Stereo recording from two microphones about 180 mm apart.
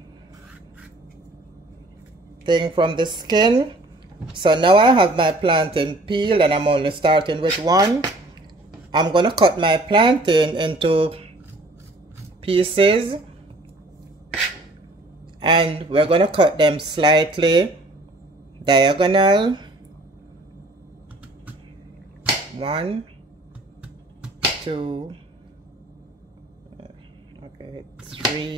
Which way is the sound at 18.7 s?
25° right (ahead or behind).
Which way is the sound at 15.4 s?
30° right (ahead or behind).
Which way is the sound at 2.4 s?
25° right (ahead or behind).